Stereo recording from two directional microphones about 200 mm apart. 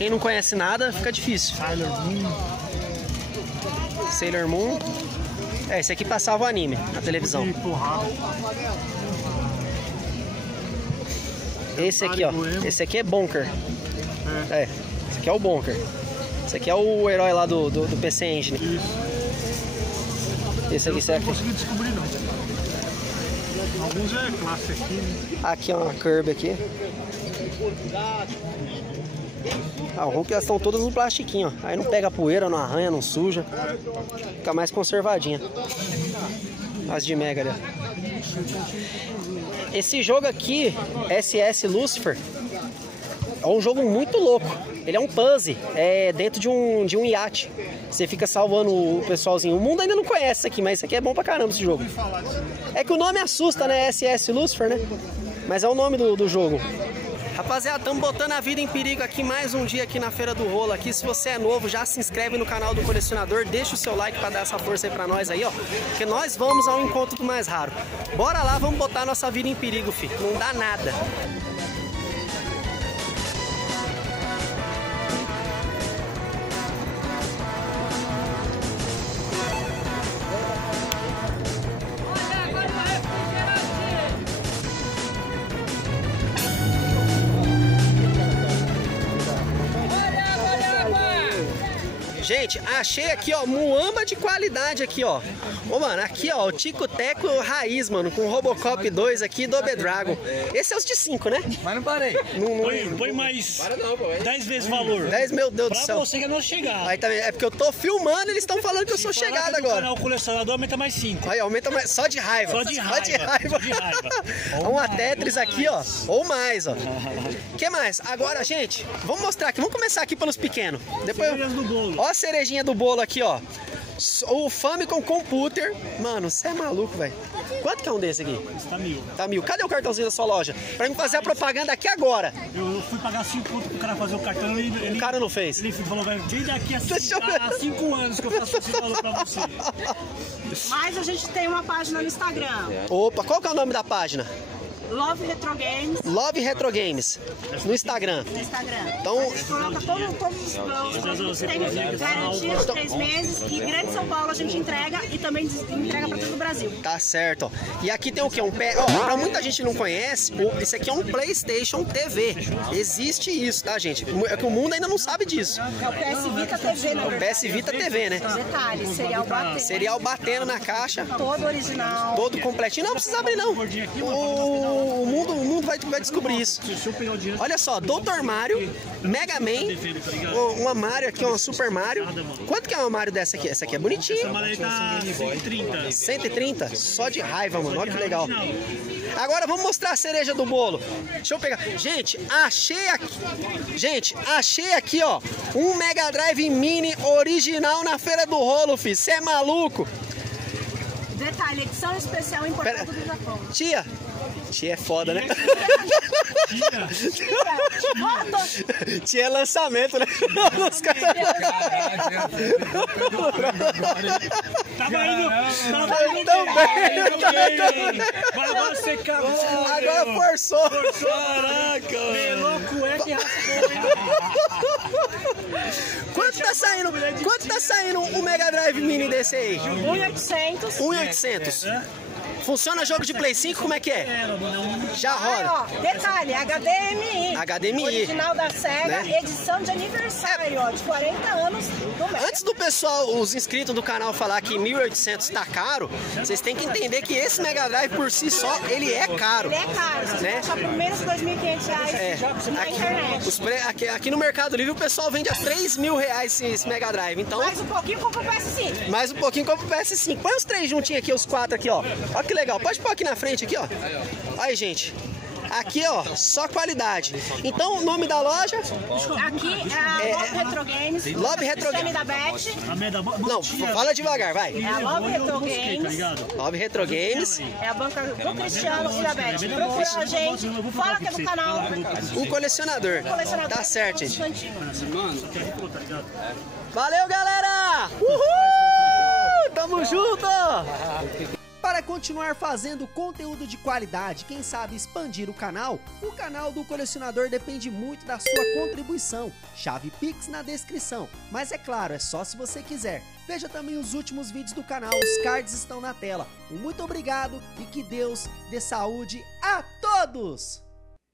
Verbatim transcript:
Quem não conhece nada, fica difícil. Sailor Moon. Sailor Moon. É, esse aqui passava o anime na televisão. Esse aqui, ó. Esse aqui é Bonker. É, esse aqui é o Bonker. Esse aqui é o herói lá do, do, do P C Engine. Isso. Esse aqui será que... não consegui descobrir, não. Alguns é classe aqui, né? Aqui, ó, uma Kirby aqui. Ah, o Hulk, elas estão todas no plastiquinho, ó. Aí não pega poeira, não arranha, não suja. Fica mais conservadinha. As de Mega ali. Esse jogo aqui, S S Lucifer, é um jogo muito louco. Ele é um puzzle, é dentro de um, de um iate. Você fica salvando o pessoalzinho. O mundo ainda não conhece isso aqui, mas isso aqui é bom pra caramba esse jogo. É que o nome assusta, né? S S Lucifer, né? Mas é o nome do, do jogo. Rapaziada, estamos botando a vida em perigo aqui mais um dia aqui na Feira do Rolo aqui. Se você é novo, já se inscreve no canal do Colecionador, deixa o seu like para dar essa força aí pra nós aí, ó. Porque nós vamos ao encontro do mais raro. Bora lá, vamos botar a nossa vida em perigo, filho. Não dá nada. Gente, achei aqui, ó, muamba de qualidade aqui, ó. Ô, mano, aqui, ó, o Tico Teco raiz, mano, com Robocop dois aqui do Double Dragon. Esse é os de cinco, né? Mas não parei. Não, não, põe, põe mais dez vezes o valor. dez, meu Deus pra do céu. Pra você que é não chegado. Aí também, é porque eu tô filmando e eles estão falando que eu sou chegado agora. O canal Colecionador aumenta mais cinco. Aí, aumenta mais, só de raiva. Só de raiva. Só de raiva. Só de raiva. Uma Tetris aqui, ó, ou mais, ó. O que mais? Agora, gente, vamos mostrar aqui, vamos começar aqui pelos pequenos. Depois eu... do bolo. Ó a cerejinha do bolo aqui, ó. O Famicom Computer. Mano, você é maluco, velho. Quanto que é um desse aqui? Tá mil. Tá mil. Cadê o cartãozinho da sua loja? Pra mim fazer a propaganda aqui agora. Eu fui pagar cinco conto pro cara fazer o cartão e ele... O cara não fez? Ele falou, velho, vem daqui a cinco anos que eu faço esse valor pra você. Mas a gente tem uma página no Instagram. Opa, qual que é o nome da página? Love Retro Games. Love Retro Games. No Instagram. No Instagram. Então, todos, todos os produtos tem garantia de três meses. E Grande São Paulo a gente entrega e também entrega pra todo o Brasil. Tá certo. Ó. E aqui tem o que? Um pé. Ó, pra muita gente não conhece, esse aqui é um PlayStation T V. Existe isso, tá, gente? É que o mundo ainda não sabe disso. É o P S Vita T V, né? É o P S Vita T V, né? Detalhe, serial batendo. Serial batendo na caixa. Todo original. Todo completinho. Não precisa abrir, não. O, o, mundo, o mundo vai, vai descobrir isso. Olha só, doutor Mario, Mega Man, uma Mario aqui, uma Super Mario. Quanto que é uma Mario dessa aqui? Essa aqui é bonitinha. Essa Mario tá cento e trinta. cento e trinta? Só de raiva, mano. Olha que legal. Agora vamos mostrar a cereja do bolo. Deixa eu pegar. Gente, achei aqui. Gente, achei aqui, ó, um Mega Drive Mini original na Feira do Rolo, filho. Você é maluco? Detalhe, edição especial importada do Japão. Tia, tia é foda, né? Tia, tia, tia é lançamento, né? Os caras... Tava indo, tava indo bem. Vai secar. Agora forçou. Forçou. Caraca. Melou cueca e raspou. Quanto tá saindo? Quanto tá saindo um Mega Drive Mini desse aí? um mil e oitocentos. um mil e oitocentos. Funciona jogo de Play cinco? Como é que é? Já roda. Ah, ó, detalhe, H D M I. H D M I. Original da SEGA, né? Edição de aniversário, ó, de quarenta anos do Mega. Antes do pessoal, os inscritos do canal falar que mil e oitocentos tá caro, vocês têm que entender que esse Mega Drive por si só, ele é caro. Ele é caro, vocês né? achar por menos de dois mil e quinhentos reais é. na aqui, internet. Os pre... aqui, aqui no Mercado Livre o pessoal vende a três mil reais esse, esse Mega Drive. Então, mais um pouquinho compra o P S cinco. Mais um pouquinho compra o P S cinco. Põe os três juntinhos aqui, os quatro aqui, ó. Olha que legal. Pode pôr aqui na frente, aqui, ó. Aí, gente. Aqui, ó, só qualidade. Então, o nome da loja? Aqui é a é, Lobby Retro Games. Lobby Retro Games. da Beth. Não, fala devagar, vai. É a Lobby Retro Games. Lobby Retro Games. É a banca do Cristiano e da Beth. Procura a gente, fala que é do canal. Um colecionador. Um colecionador. Tá certo, gente. Valeu, galera! Uhul! Tamo junto! Para continuar fazendo conteúdo de qualidade, quem sabe expandir o canal, o canal do Colecionador depende muito da sua contribuição. Chave Pix na descrição, mas é claro, é só se você quiser. Veja também os últimos vídeos do canal, os cards estão na tela. Um muito obrigado e que Deus dê saúde a todos!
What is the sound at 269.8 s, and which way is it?
Speech, centre (ahead or behind).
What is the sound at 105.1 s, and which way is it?
Speech, centre (ahead or behind).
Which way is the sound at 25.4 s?
5° right (ahead or behind).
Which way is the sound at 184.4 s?
50° right (ahead or behind).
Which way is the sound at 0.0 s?
5° right (ahead or behind).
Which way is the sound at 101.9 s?
20° right (ahead or behind).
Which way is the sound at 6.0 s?
15° left (ahead or behind).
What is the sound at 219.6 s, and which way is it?
A man's voice, 10° left (ahead or behind).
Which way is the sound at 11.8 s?
10° right (ahead or behind).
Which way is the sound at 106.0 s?
45° right (ahead or behind).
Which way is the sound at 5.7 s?
5° right (ahead or behind).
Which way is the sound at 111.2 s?
Centre (ahead or behind).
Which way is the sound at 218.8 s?
55° right (ahead or behind).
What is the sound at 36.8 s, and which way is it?
Speech, 5° right (ahead or behind).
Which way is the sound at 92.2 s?
Centre (ahead or behind).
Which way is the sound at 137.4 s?
55° right (ahead or behind).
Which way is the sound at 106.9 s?
Centre (ahead or behind).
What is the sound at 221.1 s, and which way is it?
Speech, 50° right (ahead or behind).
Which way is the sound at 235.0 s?
5° left (ahead or behind).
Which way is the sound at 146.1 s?
Centre (ahead or behind).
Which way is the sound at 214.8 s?
40° right (ahead or behind).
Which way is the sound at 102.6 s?
40° right (ahead or behind).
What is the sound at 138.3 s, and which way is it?
Speech, 10° right (ahead or behind).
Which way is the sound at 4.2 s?
Centre (ahead or behind).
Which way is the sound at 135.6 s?
40° right (ahead or behind).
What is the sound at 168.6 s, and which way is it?
Speech, 15° right (ahead or behind).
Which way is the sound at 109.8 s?
35° right (ahead or behind).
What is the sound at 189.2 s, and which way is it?
Speech, centre (ahead or behind).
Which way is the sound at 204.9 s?
Centre (ahead or behind).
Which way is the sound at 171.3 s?
15° right (ahead or behind).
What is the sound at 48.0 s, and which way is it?
Speech, 5° right (ahead or behind).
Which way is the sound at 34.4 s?
5° right (ahead or behind).